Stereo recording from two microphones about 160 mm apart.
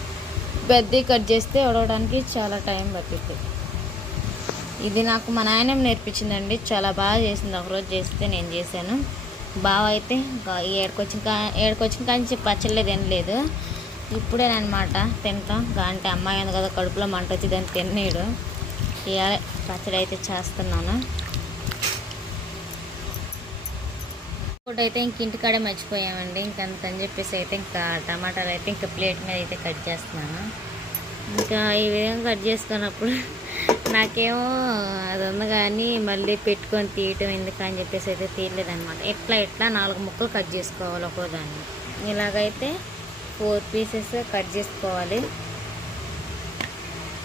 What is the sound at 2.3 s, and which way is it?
A woman's voice, 20° right (ahead or behind).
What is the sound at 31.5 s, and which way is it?
Speech, 10° right (ahead or behind).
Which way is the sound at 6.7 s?
10° left (ahead or behind).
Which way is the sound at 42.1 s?
10° left (ahead or behind).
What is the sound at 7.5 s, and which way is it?
Speech, centre (ahead or behind).